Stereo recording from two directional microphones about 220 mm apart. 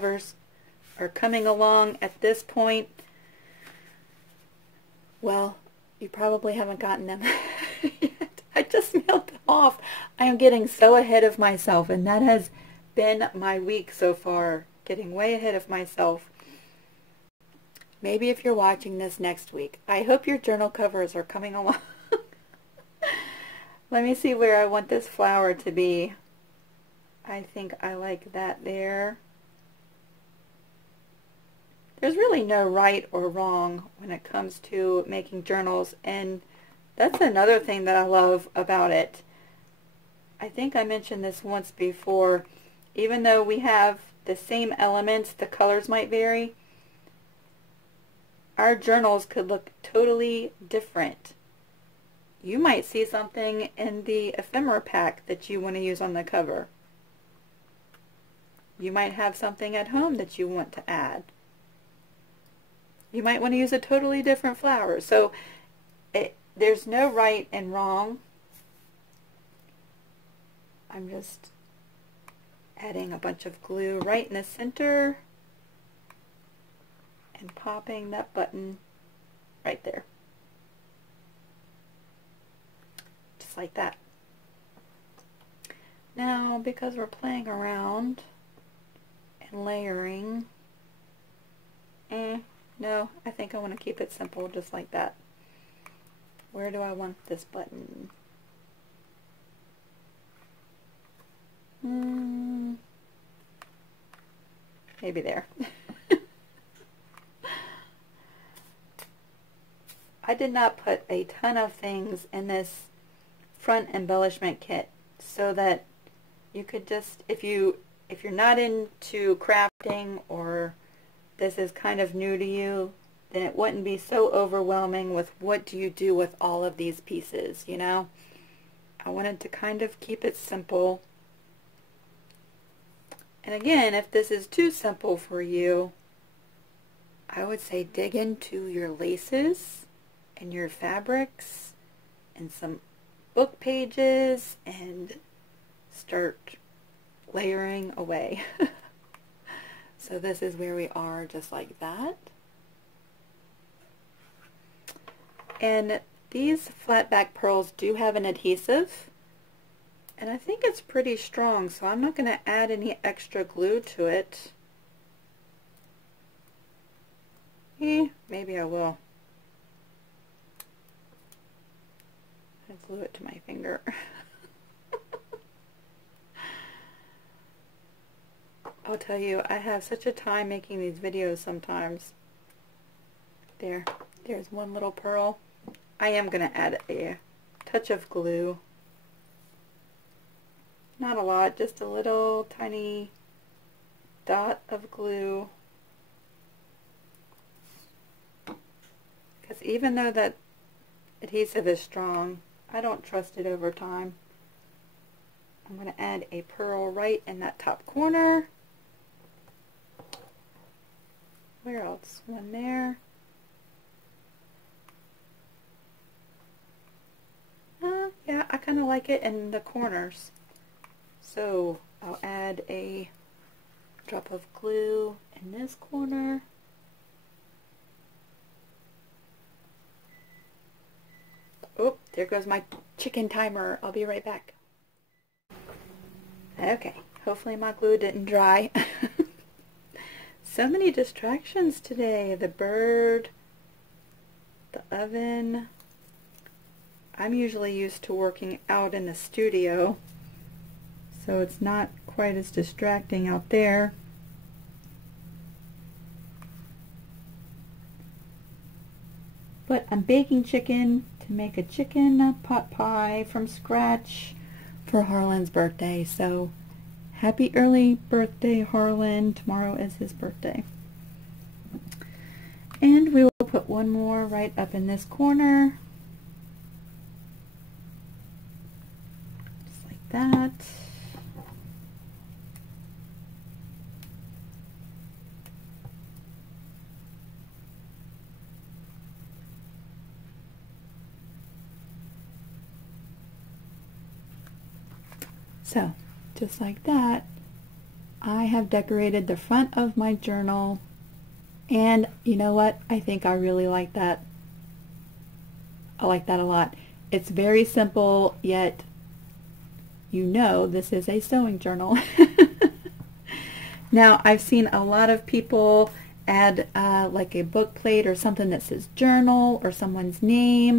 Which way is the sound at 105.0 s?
35° left (ahead or behind).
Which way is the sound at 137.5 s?
40° left (ahead or behind).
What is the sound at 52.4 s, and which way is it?
A woman's voice, 40° left (ahead or behind).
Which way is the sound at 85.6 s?
40° left (ahead or behind).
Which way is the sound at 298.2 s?
35° left (ahead or behind).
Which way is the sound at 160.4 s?
40° left (ahead or behind).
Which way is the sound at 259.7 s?
30° left (ahead or behind).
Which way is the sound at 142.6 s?
35° left (ahead or behind).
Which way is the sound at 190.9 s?
35° left (ahead or behind).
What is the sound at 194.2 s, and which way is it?
Speech, 35° left (ahead or behind).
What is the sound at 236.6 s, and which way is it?
Speech, 40° left (ahead or behind).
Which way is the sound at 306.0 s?
30° left (ahead or behind).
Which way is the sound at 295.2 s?
40° left (ahead or behind).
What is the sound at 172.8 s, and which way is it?
Speech, 40° left (ahead or behind).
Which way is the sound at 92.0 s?
35° left (ahead or behind).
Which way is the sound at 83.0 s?
35° left (ahead or behind).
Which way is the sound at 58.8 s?
40° left (ahead or behind).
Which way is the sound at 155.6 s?
40° left (ahead or behind).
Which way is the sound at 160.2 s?
40° left (ahead or behind).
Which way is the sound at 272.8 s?
40° left (ahead or behind).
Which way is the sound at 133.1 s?
40° left (ahead or behind).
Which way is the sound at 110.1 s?
35° left (ahead or behind).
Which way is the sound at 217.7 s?
40° left (ahead or behind).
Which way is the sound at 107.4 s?
40° left (ahead or behind).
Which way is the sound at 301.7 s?
35° left (ahead or behind).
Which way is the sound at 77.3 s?
35° left (ahead or behind).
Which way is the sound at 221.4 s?
40° left (ahead or behind).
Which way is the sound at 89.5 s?
35° left (ahead or behind).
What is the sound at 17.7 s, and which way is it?
Speech, 40° left (ahead or behind).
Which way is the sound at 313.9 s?
40° left (ahead or behind).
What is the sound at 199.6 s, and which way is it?
Speech, 40° left (ahead or behind).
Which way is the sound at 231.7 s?
40° left (ahead or behind).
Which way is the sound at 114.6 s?
35° left (ahead or behind).